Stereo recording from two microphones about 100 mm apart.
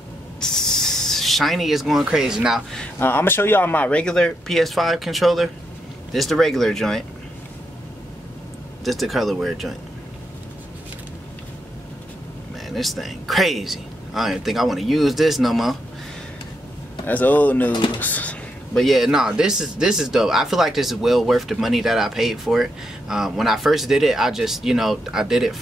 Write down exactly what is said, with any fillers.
shiny is going crazy. Now, uh, I'm going to show y'all my regular P S five controller. This is the regular joint. This is the colorware joint. Man, this thing crazy. I don't even think I want to use this no more. That's old news. But yeah, no, this is this is dope. I feel like this is well worth the money that I paid for it. Um, when I first did it, I just, you know, I did it for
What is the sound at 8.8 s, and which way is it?
Speech, centre (ahead or behind).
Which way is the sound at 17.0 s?
15° left (ahead or behind).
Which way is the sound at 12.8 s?
Centre (ahead or behind).